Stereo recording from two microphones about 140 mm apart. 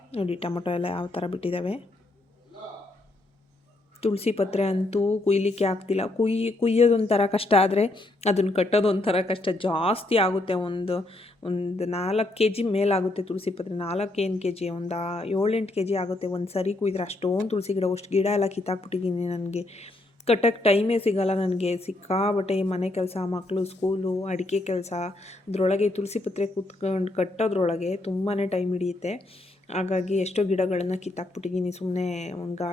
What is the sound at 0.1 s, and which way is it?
Speech, 45° left (ahead or behind).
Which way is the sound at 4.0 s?
45° left (ahead or behind).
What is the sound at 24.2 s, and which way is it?
A woman's voice, 55° left (ahead or behind).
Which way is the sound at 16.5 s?
50° left (ahead or behind).